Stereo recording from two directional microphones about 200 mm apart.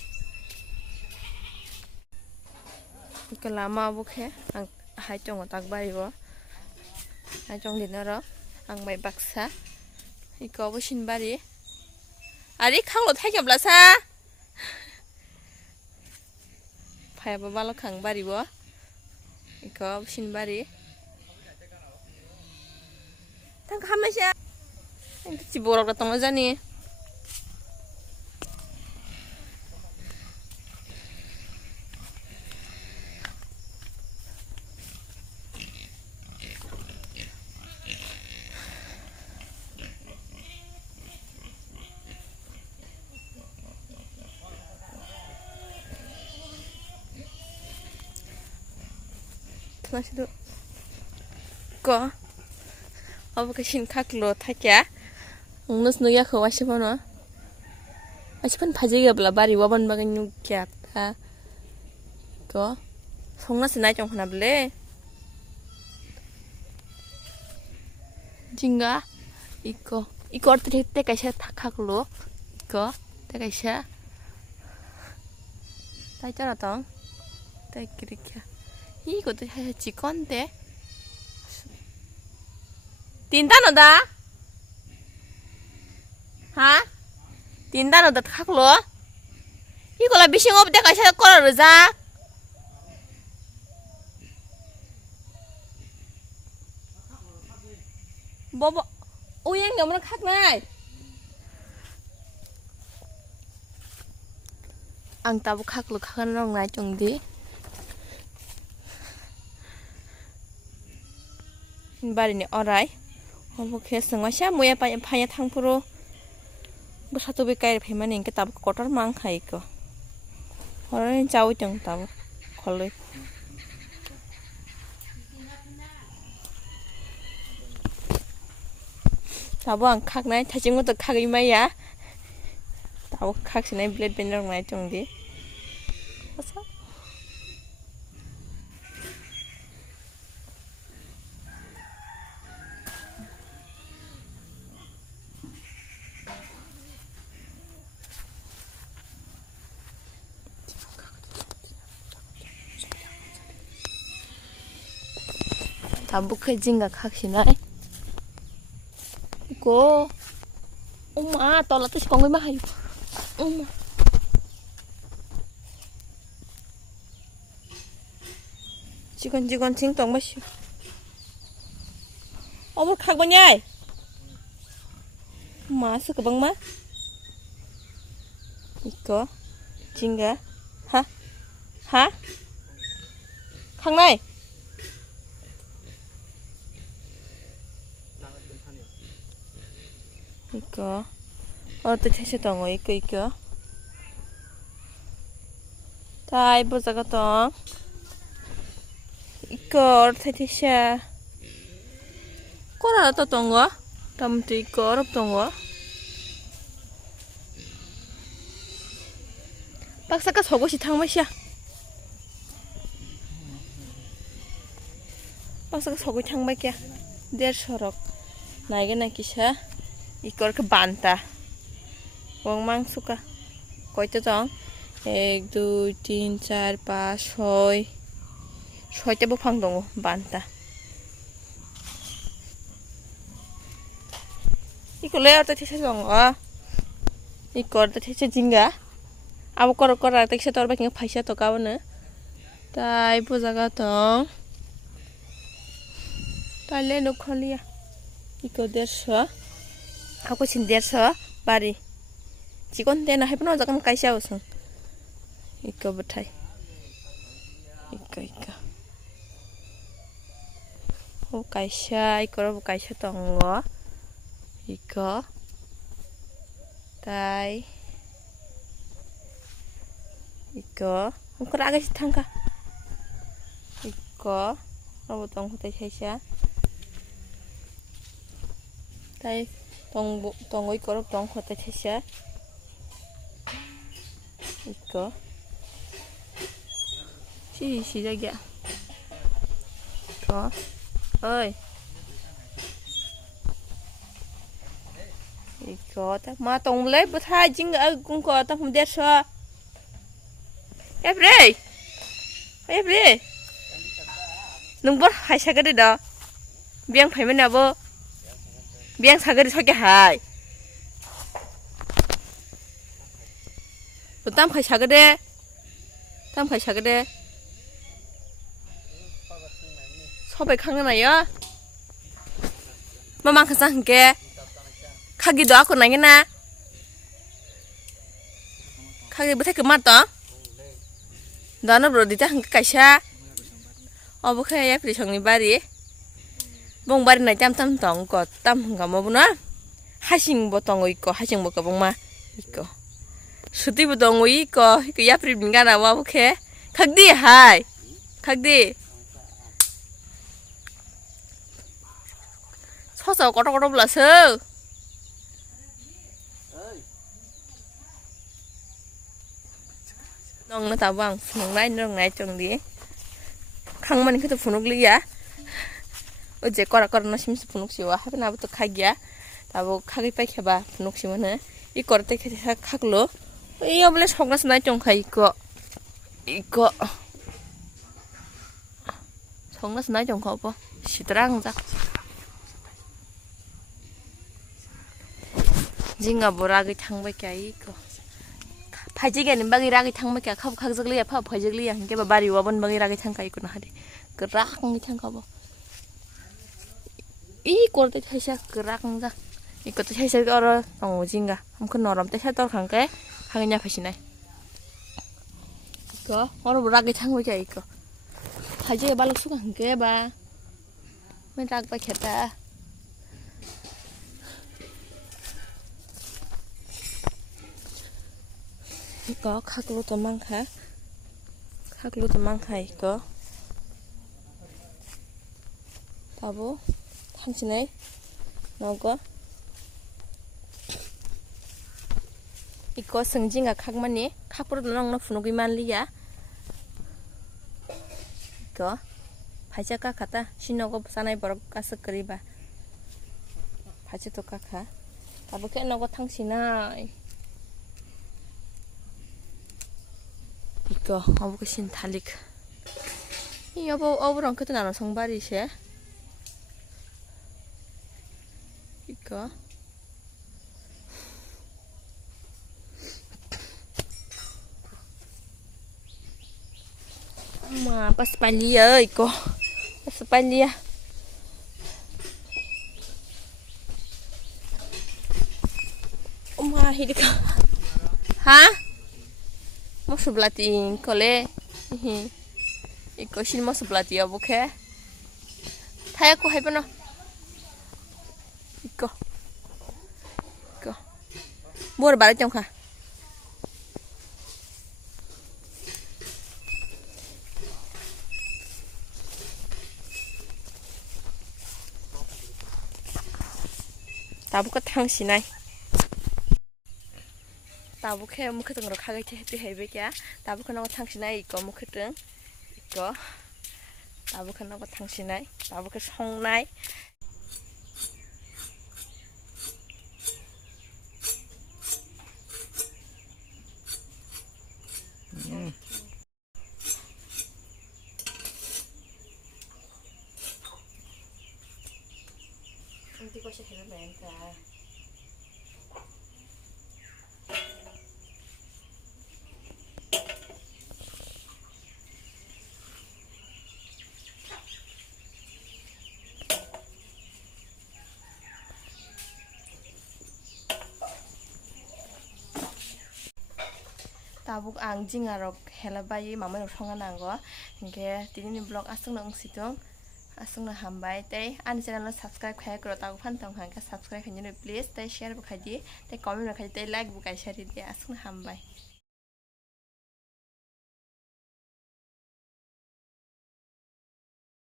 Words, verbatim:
cái lá màu bốc hết ăn hai chồng ở tắc bay quá hai chồng đến đó ăn mày bạc sa thì có với xin ba đi à đi khăng lột thay nhập là sa phải bà ba lo khăng ba đi quá thì có với xin ba đi thằng khăm ấy cha anh chỉ bồ lọc là tông ra nè masih tu, ko, apa kesin kak lo thak ya, ngus nuya kau masih mana, masih pun pagi ya bela bari waban bagan nyukiat, ha, ko, songna senai cong kena beli, jingga, iko, iko arti te kaisa thak lo, iko, te kaisa, tai cara tong, tai kiri kia. 이것도 해야지 건데 딘다노다 하 딘다노다 탁로 이거라 미싱 없대 가셔 걸어르자 뭐뭐 오행 너무나 칵나이 앙따부 칵로 칵은 롱나이 정디 bari ni orai obo khe sangwa sha moya pa phaya thangpuro bsatu be kai phema ning ke tab kotor mang khai ko orai chau chang tab khole tabo ang khak nai thaching mo to khagi mai ya tabo khak sinai blade bender ngai chong di asa tabu kejingga kaksinai ko uma tola tu sikong mah ayo uma จีก่อนจีก่อนทิ้งตรงไม่ชิวเอาไปขักมันใหญ่หมาสึกบังมะอีกก็จริงเหรอฮะฮะข้างในอีกก็เออตัวเชี่ยตัวงอีกก็อีกก็ตายบุษกตองอีกก็ตัวเชี่ยก็น่าตัวตองวะทำตีก็รับตองวะปักสักก็สกปรกทั้งไม่ใช่ปักสักก็สกปรกทั้งไม่แก่เดือดสรกไหนกันไหนกิชะอีกคนก็บานตาวงมังสุกะก้อยตัวจ้องเอกดูจีนจารปาชอยชอยจะบุพังตรงบานตาอีกคนเลี้ยตัวที่ใช่จ้องอ่ะอีกคนตัวที่ใช่จริงกะเอาก็รอก็รอแต่ฉันตอนไปกินไผ่เชตก้าวเนอะตายผู้จัดการตายเล่นนกเขาเลี้ยอีกคนเดือดเสือเขาก็ชินเดือดเสือบารีจีก่อนเดินนะให้พน้องจักรมันไก่เช้าสิอีกคนบัดไทยอีกคนอีกคนโอ้ไก่เช้าอีกคนเราไก่เช้าตองหัวอีกคนตายอีกก็ผมก็รักกันทั้งค่ะอีกก็เราต้องเข้าใจใช่ไหมแต่ต้องต้องอีกก็เราต้องเข้าใจใช่ไหมอีกก็ชี้ชี้จะแก่ก็เอ้ยอีกก็แต่มาตรงเล็บบุษายจริงเออกุ้งก็ต้องผมเด็ดชัว Ebre, ebre, nung bor hai sagari da, biang phai mana bo, biang sagari soke hai, tam phai sagade, tam phai sagade, sobai khang na ya, mama khasang ke, khagi do aku nanya na, khagi betul kemat toh. Dana bro dita hangke kaisa obo khaya pri songni bari bong bari na tam tam tong ko tam hangka mo buna hasing bo tong iko hasing bo ka bong ma iko suti bo tong iko iko ya pri bingana wa bo khe khagdi hai khagdi soso koto koto blasu nong nó tao bằng phun này nó ngay trong đi khăng mình cứ tụi phun nước lìa ở dưới coi là coi nó xíu phun nước xíu à hay nào tụi khai giá tao khai cái phải ba phun nước xíu mà nè ít coi tới cái khắc lố ý ông lấy xong cái này trong khai cọ ít cọ xong cái này trong khó po xịt răng ra jinga bora cái thằng bay cái cọ phải chỉ cái này bagi ra cái thằng mà cái khâu khâu giật lia, phải phải giật lia, cái bà bari vào bên bagi ra cái thằng cái con hả đi, cái rác cái thằng khâu, ý con tôi thấy sao cái rác ra, ý con tôi thấy sao cái đó, còn gì cả, không có nọ làm tôi thấy tao thằng cái, thằng nhà phải xin này, có, nó ra cái thằng với cái có, phải chỉ cái ba lúc xuống thằng cái ba, mới ra cái khét ta. Có khắc lô tầm mang khá khắc lô tầm mang hay có tao bố thằng chị này nó có ít có sừng gì ngà khắc mà nè khắc bữa nó nó phun cái man li ya có phải chắc các khát ta xin nó có sao này bảo các sức kiri ba phải chắc tôi các khá tao bố cái nó có thằng chị này 이거 어부신 달릭 이 여보 어부랑 그때 나는 성발이시 이거 엄마 pas palya 이거 pas palya 엄마 hidik ha mau sebelah ting kole, iko sini mau sebelah tiap buke, thay aku hai pernah, iko, iko, buat balik jam kah, tabu ketang sini. tao bố khe mua cái từng rồi khai cái chơi hay với cá tao bố khe nó thằng xin này có một cái trứng có tao bố khe nó có thằng xin này tao bố khe xong này nanti kau saya heran dengan kau tabuk anjing arok helabai mama no songa nango hingke tini blog asung nang situng asung na hambai tei an channel subscribe khai kro ta phan tong hangka subscribe khani please tei share bu khaji tei comment khaji tei like bu kai share di asung na hambai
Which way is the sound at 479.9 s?
20° right (ahead or behind).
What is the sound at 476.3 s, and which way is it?
Speech, 25° right (ahead or behind).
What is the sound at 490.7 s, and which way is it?
Speech, 5° right (ahead or behind).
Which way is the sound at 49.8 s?
15° right (ahead or behind).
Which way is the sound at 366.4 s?
15° right (ahead or behind).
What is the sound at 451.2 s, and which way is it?
A woman's voice, 10° right (ahead or behind).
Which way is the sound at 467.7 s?
25° right (ahead or behind).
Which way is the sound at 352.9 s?
5° right (ahead or behind).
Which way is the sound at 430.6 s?
35° right (ahead or behind).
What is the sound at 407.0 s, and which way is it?
A woman's voice, 15° right (ahead or behind).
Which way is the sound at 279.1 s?
15° right (ahead or behind).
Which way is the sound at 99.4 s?
25° right (ahead or behind).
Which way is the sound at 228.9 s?
20° right (ahead or behind).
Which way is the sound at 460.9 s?
10° right (ahead or behind).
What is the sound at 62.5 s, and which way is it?
A woman's voice, 25° right (ahead or behind).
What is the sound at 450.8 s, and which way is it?
Speech, 30° right (ahead or behind).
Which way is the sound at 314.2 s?
10° right (ahead or behind).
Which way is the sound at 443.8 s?
10° right (ahead or behind).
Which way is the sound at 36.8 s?
50° right (ahead or behind).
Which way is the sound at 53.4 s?
Centre (ahead or behind).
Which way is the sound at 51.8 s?
5° right (ahead or behind).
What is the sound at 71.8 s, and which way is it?
A woman's voice, 15° right (ahead or behind).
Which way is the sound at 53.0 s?
10° right (ahead or behind).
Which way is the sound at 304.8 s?
15° right (ahead or behind).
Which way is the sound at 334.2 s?
Centre (ahead or behind).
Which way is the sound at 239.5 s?
5° right (ahead or behind).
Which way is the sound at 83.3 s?
5° left (ahead or behind).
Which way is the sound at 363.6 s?
10° right (ahead or behind).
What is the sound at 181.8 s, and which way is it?
Speech, 10° right (ahead or behind).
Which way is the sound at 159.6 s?
35° right (ahead or behind).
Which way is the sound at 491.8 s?
10° right (ahead or behind).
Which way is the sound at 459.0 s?
5° right (ahead or behind).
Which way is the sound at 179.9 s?
10° right (ahead or behind).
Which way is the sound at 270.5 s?
15° right (ahead or behind).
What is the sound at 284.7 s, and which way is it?
Speech, 10° right (ahead or behind).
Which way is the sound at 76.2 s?
15° right (ahead or behind).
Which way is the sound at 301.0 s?
5° right (ahead or behind).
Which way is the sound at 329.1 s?
Centre (ahead or behind).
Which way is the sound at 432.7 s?
10° right (ahead or behind).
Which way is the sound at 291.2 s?
10° right (ahead or behind).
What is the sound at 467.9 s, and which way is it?
A woman's voice, 40° right (ahead or behind).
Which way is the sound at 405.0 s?
25° right (ahead or behind).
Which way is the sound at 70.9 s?
5° right (ahead or behind).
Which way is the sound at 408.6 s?
30° right (ahead or behind).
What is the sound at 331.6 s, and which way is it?
Speech, centre (ahead or behind).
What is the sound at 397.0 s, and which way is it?
Speech, 35° right (ahead or behind).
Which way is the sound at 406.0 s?
35° right (ahead or behind).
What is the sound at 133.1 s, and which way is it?
Speech, 10° right (ahead or behind).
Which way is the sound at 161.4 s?
30° right (ahead or behind).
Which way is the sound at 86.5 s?
15° right (ahead or behind).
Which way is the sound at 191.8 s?
10° right (ahead or behind).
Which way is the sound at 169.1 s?
15° right (ahead or behind).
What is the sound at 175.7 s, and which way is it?
Speech, 35° right (ahead or behind).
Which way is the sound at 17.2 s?
Centre (ahead or behind).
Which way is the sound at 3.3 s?
Centre (ahead or behind).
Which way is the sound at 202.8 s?
20° right (ahead or behind).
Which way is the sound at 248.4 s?
30° right (ahead or behind).